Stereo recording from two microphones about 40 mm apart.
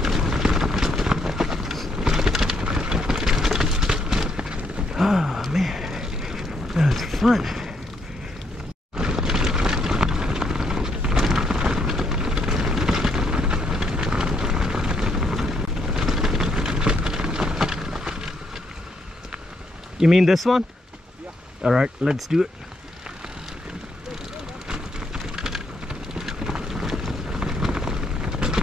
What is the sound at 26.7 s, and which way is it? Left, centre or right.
Boat, centre.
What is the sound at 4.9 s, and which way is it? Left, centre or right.
Gasp, centre.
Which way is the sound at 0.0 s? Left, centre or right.
Centre.